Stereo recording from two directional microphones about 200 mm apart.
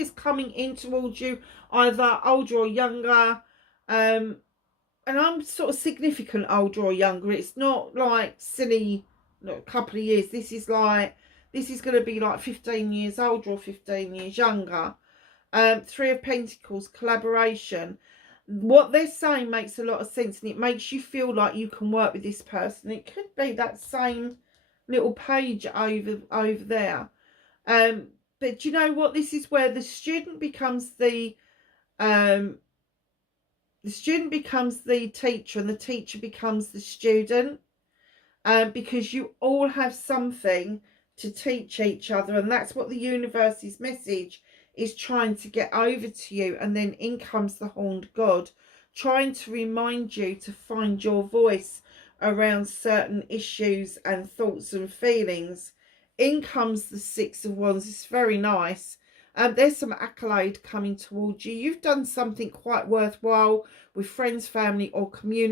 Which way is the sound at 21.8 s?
50° right (ahead or behind).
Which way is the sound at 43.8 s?
50° right (ahead or behind).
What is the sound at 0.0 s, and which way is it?
Speech, 45° right (ahead or behind).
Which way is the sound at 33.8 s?
50° right (ahead or behind).